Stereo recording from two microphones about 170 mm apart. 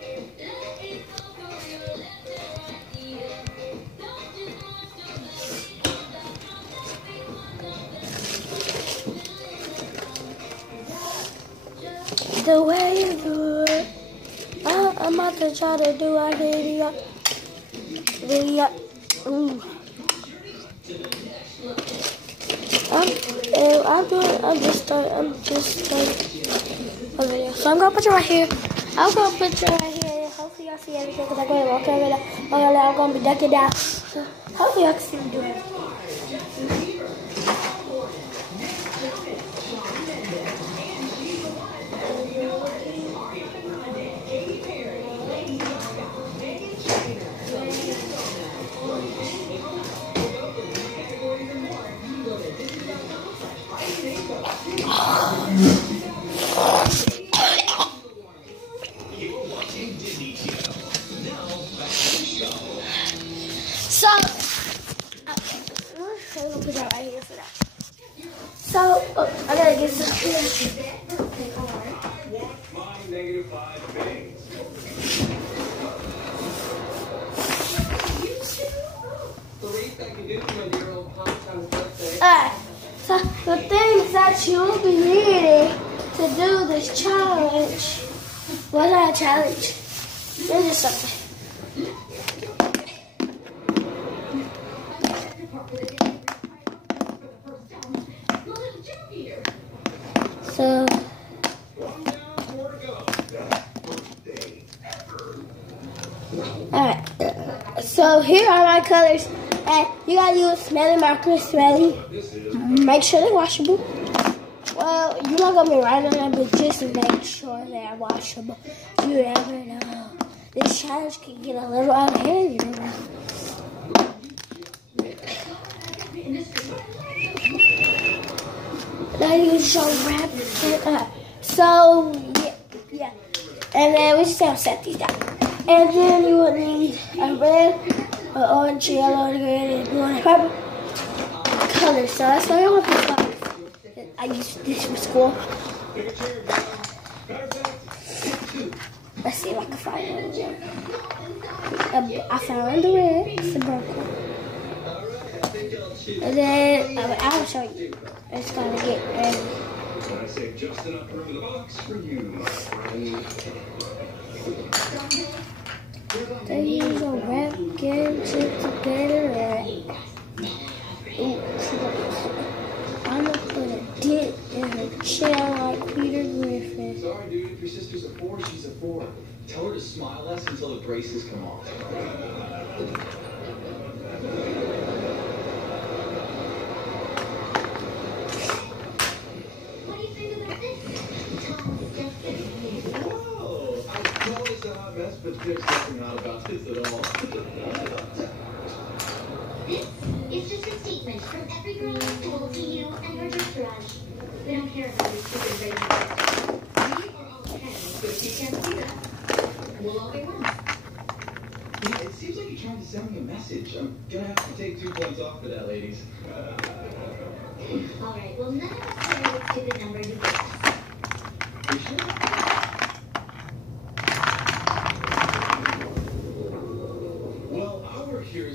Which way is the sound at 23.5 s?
30° right (ahead or behind).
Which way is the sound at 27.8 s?
5° right (ahead or behind).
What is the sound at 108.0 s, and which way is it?
A child's voice, 5° right (ahead or behind).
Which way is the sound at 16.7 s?
25° right (ahead or behind).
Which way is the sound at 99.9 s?
10° right (ahead or behind).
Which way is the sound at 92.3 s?
10° right (ahead or behind).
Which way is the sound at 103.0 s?
5° left (ahead or behind).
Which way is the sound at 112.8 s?
Centre (ahead or behind).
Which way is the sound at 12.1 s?
30° right (ahead or behind).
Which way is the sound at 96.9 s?
5° right (ahead or behind).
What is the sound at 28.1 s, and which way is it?
Speech, 5° left (ahead or behind).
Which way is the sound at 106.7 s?
5° right (ahead or behind).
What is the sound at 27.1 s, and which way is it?
A child's voice, 25° right (ahead or behind).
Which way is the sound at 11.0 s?
30° right (ahead or behind).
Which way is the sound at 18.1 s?
10° right (ahead or behind).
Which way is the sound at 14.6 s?
25° right (ahead or behind).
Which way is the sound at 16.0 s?
30° right (ahead or behind).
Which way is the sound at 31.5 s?
25° right (ahead or behind).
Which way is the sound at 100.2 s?
20° right (ahead or behind).